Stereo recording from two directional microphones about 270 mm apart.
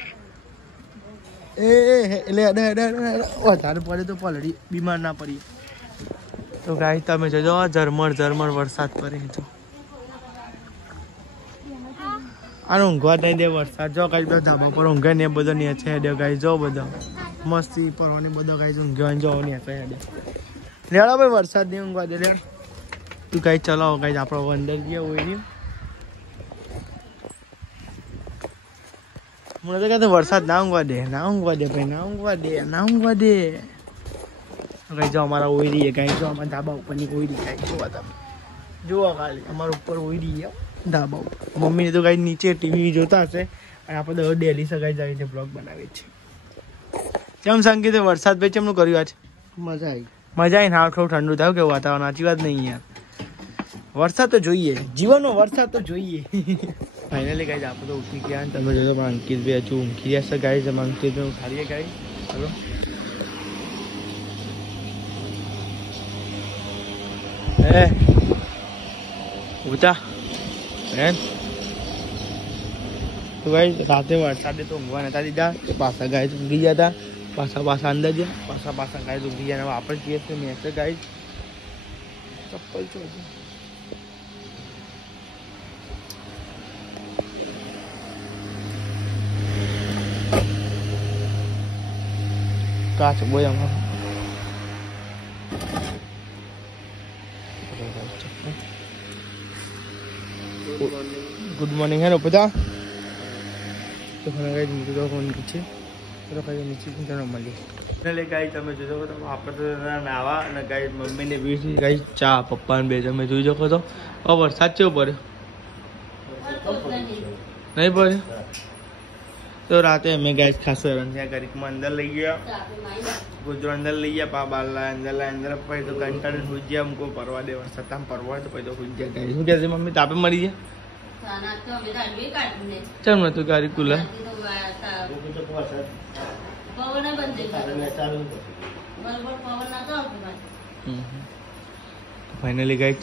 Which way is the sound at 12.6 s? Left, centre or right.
Right.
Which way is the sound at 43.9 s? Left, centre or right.
Centre.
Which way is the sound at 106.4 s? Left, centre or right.
Centre.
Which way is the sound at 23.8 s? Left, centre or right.
Centre.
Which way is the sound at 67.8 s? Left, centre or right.
Centre.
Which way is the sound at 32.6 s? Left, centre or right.
Centre.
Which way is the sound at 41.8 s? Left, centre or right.
Centre.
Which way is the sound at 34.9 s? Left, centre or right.
Centre.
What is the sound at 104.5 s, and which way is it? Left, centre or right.
Speech, centre.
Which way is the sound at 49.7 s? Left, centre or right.
Centre.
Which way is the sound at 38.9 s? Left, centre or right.
Centre.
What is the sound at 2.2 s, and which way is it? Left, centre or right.
Speech, centre.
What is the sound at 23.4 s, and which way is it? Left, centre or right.
Speech, centre.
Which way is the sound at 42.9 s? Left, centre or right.
Right.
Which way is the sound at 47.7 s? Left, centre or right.
Centre.